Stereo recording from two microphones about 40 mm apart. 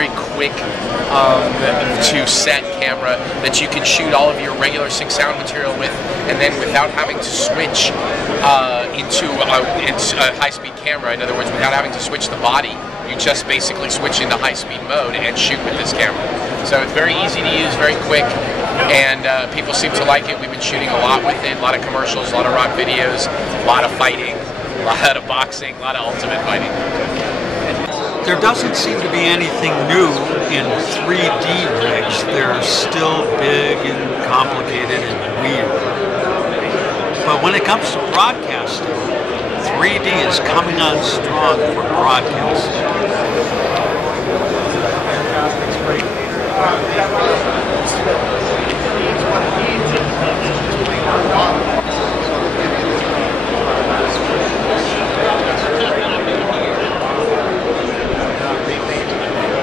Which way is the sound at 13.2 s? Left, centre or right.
Centre.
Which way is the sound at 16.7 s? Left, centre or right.
Centre.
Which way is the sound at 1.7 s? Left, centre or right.
Centre.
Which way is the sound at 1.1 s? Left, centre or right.
Centre.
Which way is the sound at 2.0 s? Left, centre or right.
Centre.